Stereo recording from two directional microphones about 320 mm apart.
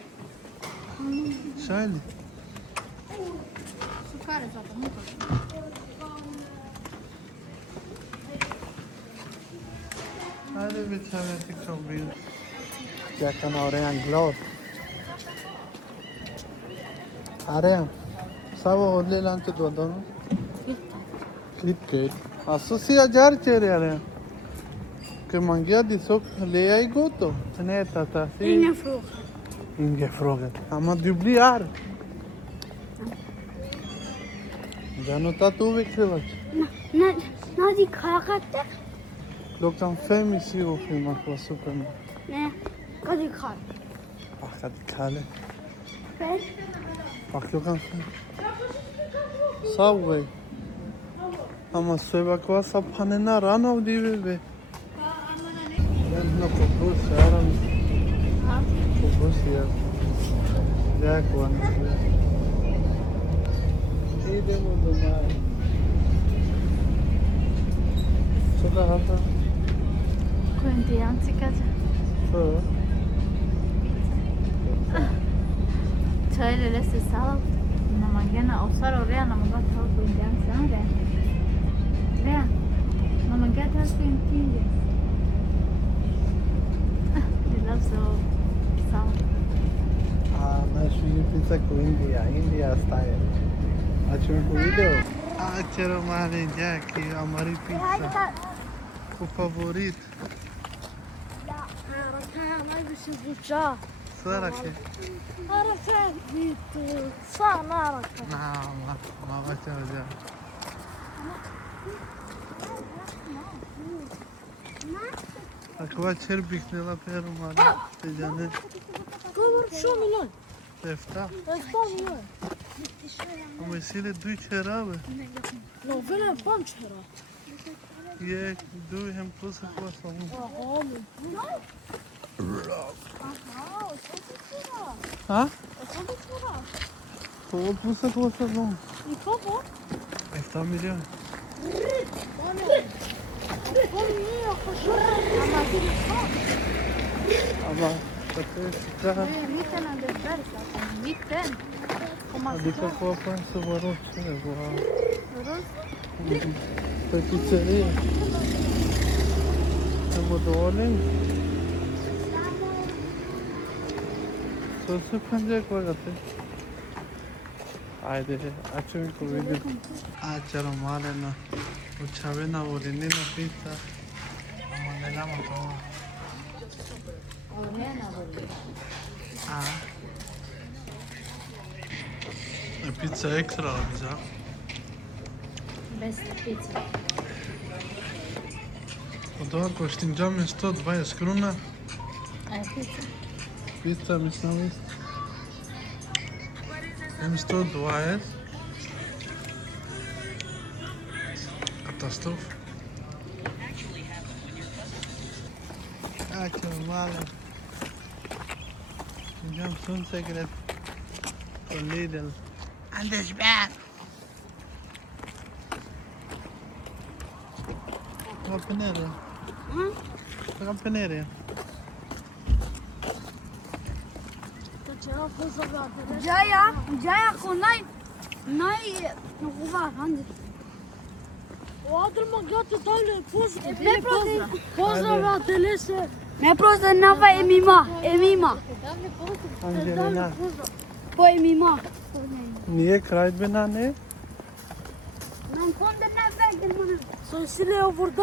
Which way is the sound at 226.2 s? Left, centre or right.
Centre.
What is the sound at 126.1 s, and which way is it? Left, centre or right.
Speech, left.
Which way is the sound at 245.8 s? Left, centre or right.
Right.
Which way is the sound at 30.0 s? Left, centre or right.
Centre.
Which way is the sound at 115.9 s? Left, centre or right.
Centre.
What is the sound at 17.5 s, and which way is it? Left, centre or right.
Speech, centre.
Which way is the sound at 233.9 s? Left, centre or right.
Right.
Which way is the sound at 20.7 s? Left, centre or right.
Centre.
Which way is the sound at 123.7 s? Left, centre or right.
Centre.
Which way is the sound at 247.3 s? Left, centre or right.
Centre.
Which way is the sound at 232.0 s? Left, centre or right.
Centre.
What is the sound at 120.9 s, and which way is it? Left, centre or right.
Speech, centre.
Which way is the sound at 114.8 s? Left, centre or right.
Centre.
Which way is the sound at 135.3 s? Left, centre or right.
Centre.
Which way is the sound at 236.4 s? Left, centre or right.
Centre.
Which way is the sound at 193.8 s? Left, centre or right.
Centre.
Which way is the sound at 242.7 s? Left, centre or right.
Centre.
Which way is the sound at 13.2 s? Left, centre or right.
Centre.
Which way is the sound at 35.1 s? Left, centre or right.
Centre.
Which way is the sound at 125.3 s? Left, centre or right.
Centre.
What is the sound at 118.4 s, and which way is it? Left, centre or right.
Speech, centre.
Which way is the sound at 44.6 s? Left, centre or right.
Centre.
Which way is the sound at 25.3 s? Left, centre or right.
Centre.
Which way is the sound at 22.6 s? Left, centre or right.
Centre.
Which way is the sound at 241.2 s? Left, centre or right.
Right.